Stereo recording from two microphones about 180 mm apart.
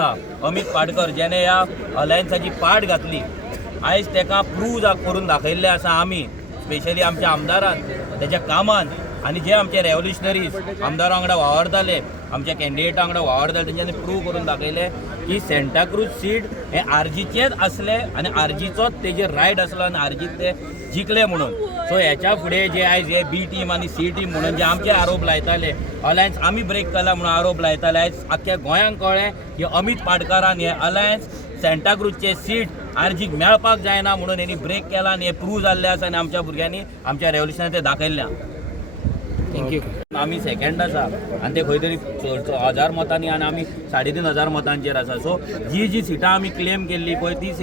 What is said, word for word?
अमित पाडकर जेणे ह्या अलायन्साची पाड घातली आयज तेका प्रूव करून दाखयल्ले आसा आमी स्पेशली आमच्या आमदारान तेच्या कामान आनी जे आमचे रेव्होल्युशनरीज आमदारा वांगडा वावरताले आमच्या कॅन्डिडेटा वांगडा वावरताले तेंच्यांनी प्रूव करून दाखयले की सेंटाक्रूज सीट हे आरजीचेच असले आनी आरजीचोच तेजेर रायट आसलो आनी आरजीत ते जिखले म्हणून. सो हेच्या फुडें जे आयज हे बी टीम आनी सी टीम म्हणून जे आमचे आरोप लायताले अलायन्स आमी ब्रेक केला म्हणून आरोप लायताले आयज आख्ख्या गोंयांक कळ्ळें की अमित पाडकरान हे अलायन्स सेंटाक्रूजचे सीट आरजीक मेळपाक जायना म्हणून हेणी ब्रेक केला आनी हे प्रूव जाल्ले आसा आनी आमच्या भुरग्यांनी आमच्या रेव्होल्युशनान ते दाखयल्लें. थँक्यू. आमी सेकंड आसा आनी ते खंय तरी हजार मतांनी आनी आमी साडे तीन हजार मतांचेर आसा. सो जी जी सिटां आमी क्लेम केल्ली पळय ती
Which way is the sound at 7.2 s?
45° left (ahead or behind).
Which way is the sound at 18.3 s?
45° left (ahead or behind).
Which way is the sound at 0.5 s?
10° left (ahead or behind).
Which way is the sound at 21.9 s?
50° left (ahead or behind).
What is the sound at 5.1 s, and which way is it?
A man's voice, 45° left (ahead or behind).